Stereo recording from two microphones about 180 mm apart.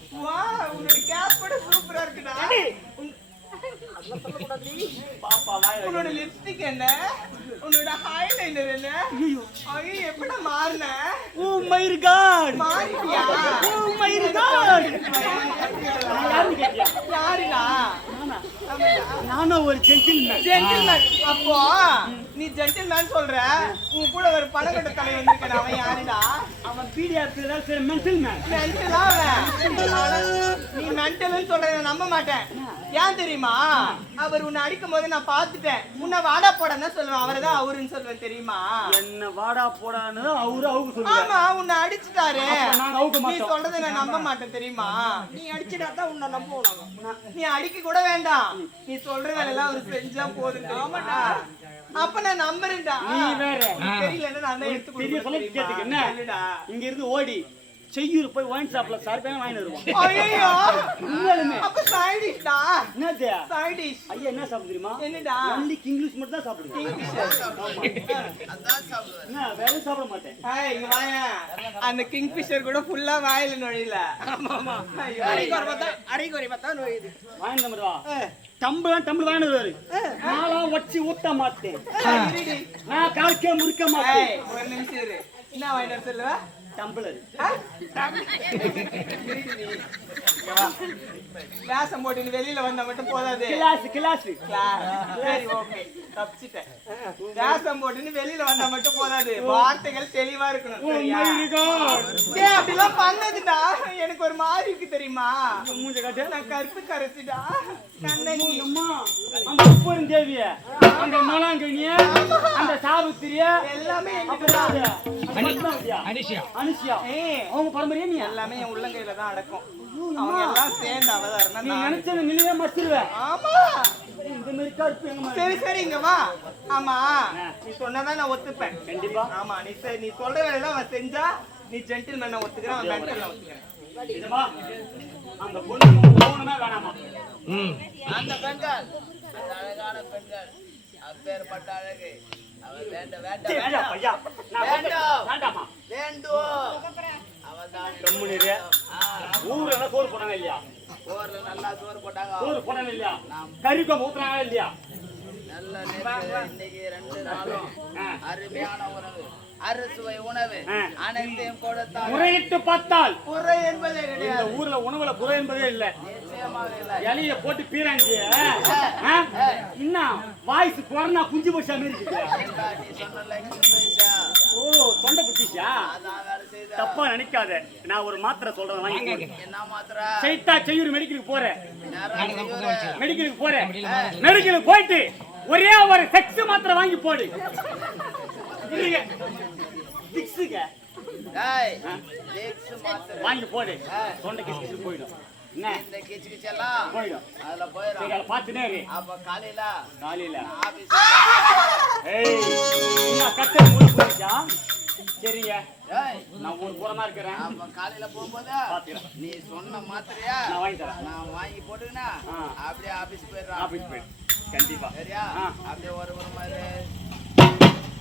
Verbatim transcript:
Wow, உன்னோட gap கூட சூப்பரா இருக்குடா. உன்னோட லிப்ஸ்டிக் என்ன, உன்னோட ஹைலைனர் என்ன, ஐயோ எப்படா மாறின? Oh my God, மாறிட்டியா? Oh my God, யாருடா? நானும் ஒரு ஜென்டில்மேன். ஜென்டில்மேன்? அப்போ நீ ஜென்டில்மேன் சொல்ற, உன் கூட ஒரு பணக்கட்ட தலை வந்திருக்கேன், அவன் யாருடா? அவன் பீடியாத்துல சரி மென்டல் மேன். மென்டலா அவன்? நீ மென்டல்னு சொல்றத நம்ப மாட்டேன். ஏன் தெரியுமா? அவர் உன்னை அடிக்கும் போது நான் பார்த்துட்டேன். உன்னை வாடா போடான்னு சொல்லுவேன், அவரை தான் அவருன்னு சொல்லுவேன் தெரியுமா? என்ன வாடா போடான்னு அவரு அவுக்கு சொல்லுவாங்க. ஆமா, உன்னை அடிச்சுட்டாரு. நீ சொல்றதை நான் நம்ப மாட்டேன் தெரியுமா? நீ அடிச்சுட்டா தான் உன்னை நம்புவாங்க. நீ அடிக்க கூட வேண்டாம், நீ சொல்ற வேலையெல்லாம் அவர் செஞ்சா போதும். ஆமாடா, அப்ப நான் நம்புறேன்டா. நீ வேற தெரியலன்னா நான் தான் எடுத்து தெரிய சொல்ல கேட்டுக்க. என்ன இங்க இருந்து ஓடி செய்யூர் போய் ஒயின் ஷாப்ல சார்பே வாங்கி வருவோம். ஐயோ உண்மையிலே அப்ப சைட் டிஷ்டா. என்னது சைட் டிஷ்? ஐயா என்ன சாப்பிடு தெரியுமா? என்னடா? ஒன்லி இங்கிலீஷ் மட்டும் தான் சாப்பிடுவேன். இங்கிலீஷ் அதான் சாப்பிடுவேன். நான் வேற சாப்பிட மாட்டேன். ஏய் இங்க வாயா, அந்த கிங் ஃபிஷர் கூட ஃபுல்லா வாயில நுழையல. ஆமா ஆமா, அரைகோர பார்த்தா அரைகோர பார்த்தா நுழையுது. வாங்கி நம்மடா டம்பளம் டம்பளம் வாங்கி வருவாரு. நாலாம் வச்சி ஊட்ட மாட்டேன், நான் கால்க்கே முறுக்க மாட்டேன். ஒரு நிமிஷம் இரு, என்ன வாங்கி சொல்லுவா? டம்பளர் கிளாஸ் போட்டு வெளியில வந்தா மட்டும் போதாது. கிளாஸ் கிளாஸ் சரி ஓகே, தப்பிச்சிட்டேன். கிளாஸ் போட்டு வெளியில வந்தா மட்டும் போதாது, வார்த்தைகள் தெளிவா இருக்கணும். டேய் அப்படிலாம் பண்ணதுடா, எனக்கு ஒரு மாதிரி இருக்கு தெரியுமா? மூஞ்ச காட்டு. நான் கருப்பு கரசிடா கண்ணகி. அம்மா அந்த உப்பன் தேவிய, அந்த மலாங்கனிய, அந்த சாவித்திரிய எல்லாமே எனக்கு அனிஷியா அனிஷியா ஏய் அவங்க பரம்பரையே நீ எல்லாமே என் உள்ளங்கையில தான் அடக்கும். அவங்க எல்லாம் சேர்ந்து அவதாரணம். நீ நினைச்சது நிலையா மச்சிருவே. ஆமா இந்த மாதிரி கருப்பு எங்க? சரி சரி இங்க வா. ஆமா நீ சொன்னதா நான் ஒத்துப்பேன் கண்டிப்பா. ஆமா நீ நீ சொல்ற வேலையெல்லாம் அவன் செஞ்சா நீ ஜென்டில்மேன் நான் ஒத்துக்கிறேன், அவன் மென்டல் நான் ஒத்துக்கிறேன். இதுமா அந்த பொண்ணு போணுமே வேணாமா? ம் அந்த பெண்கள் அந்த அழகான பெண்கள் அப்பேர்பட்ட அழகு அவ வேண்ட வேண்ட வேண்டாம் ஐயா நான் வேண்டாம் வேண்டாமா வேண்டும் அவதான் கம்முனிரே. ஊர்ல எல்லாம் சோறு போட்டாங்க இல்லையா? ஊர்ல நல்லா சோறு போட்டாங்க. சோறு போட்டாங்க இல்லையா? கறிக்கு ஊத்துறாங்க இல்லையா? நல்ல இன்னைக்கு ரெண்டு நாளும் அருமையான உணவு, அறுசுவை உணவு அனைத்தையும் கொடுத்தால் முறையிட்டு பார்த்தால் குறை என்பதே கிடையாது. இந்த ஊர்ல உணவுல குறை என்பதே இல்ல. நிச்சயமாக இல்ல. எலிய போட்டு பீராஞ்சி இன்னும் வாய்ஸ் கொரோனா குஞ்சு பச்சா மாதிரி இருக்கு. நீ சொன்னல குஞ்சா. ஓ தொண்டை புத்திச்சா? அதான் வேலை செய்தா. தப்பா நினைக்காத, நான் ஒரு மாத்திரை சொல்றேன் வாங்கி. என்ன மாத்திரை? சைத்தா செய்யூர் மெடிக்கலுக்கு போறேன். மெடிக்கலுக்கு போறேன். மெடிக்கலுக்கு போயிட்டு ஒரே ஒரு செக்ஸ் மாத்திரை வாங்கி போடு. வாங்கி போடு, தொண்டை கிச்சு போயிடும். இந்த கிச்சு கிச்சு எல்லாம் போயிடும். அதுல போயிடும். சரி பாத்துனே இரு. அப்ப காலையில காலையில ஆபீஸ் ஏய் என்ன கட்ட மூளை போயிச்சா? சரிங்க ஏய் நான் ஒரு புறமா இருக்கறேன். அப்ப காலையில போகும்போது பாத்துறேன். நீ சொன்ன மாத்திரையா நான் வாங்கி தரேன். நான் வாங்கி போடுனா அப்படியே ஆபீஸ் போயிடுறேன். ஆபீஸ் போய் கண்டிப்பா சரியா? அப்படியே ஒரு ஒரு மாதிரி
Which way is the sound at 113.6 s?
5° left (ahead or behind).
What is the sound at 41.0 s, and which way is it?
A woman's voice, centre (ahead or behind).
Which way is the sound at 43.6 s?
Centre (ahead or behind).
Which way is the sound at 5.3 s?
10° right (ahead or behind).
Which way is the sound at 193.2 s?
5° right (ahead or behind).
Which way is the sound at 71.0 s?
Centre (ahead or behind).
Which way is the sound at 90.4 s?
Centre (ahead or behind).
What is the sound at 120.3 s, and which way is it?
Speech, 5° right (ahead or behind).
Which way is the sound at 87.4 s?
Centre (ahead or behind).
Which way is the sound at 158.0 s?
5° right (ahead or behind).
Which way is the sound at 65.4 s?
Centre (ahead or behind).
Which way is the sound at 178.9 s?
Centre (ahead or behind).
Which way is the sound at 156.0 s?
Centre (ahead or behind).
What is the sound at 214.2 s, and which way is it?
Music, 10° right (ahead or behind).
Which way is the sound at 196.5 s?
Centre (ahead or behind).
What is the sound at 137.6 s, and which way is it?
Speech, 40° left (ahead or behind).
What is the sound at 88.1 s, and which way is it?
Speech, 80° right.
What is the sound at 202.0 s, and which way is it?
Speech, centre (ahead or behind).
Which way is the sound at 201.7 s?
20° left (ahead or behind).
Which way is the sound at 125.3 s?
Centre (ahead or behind).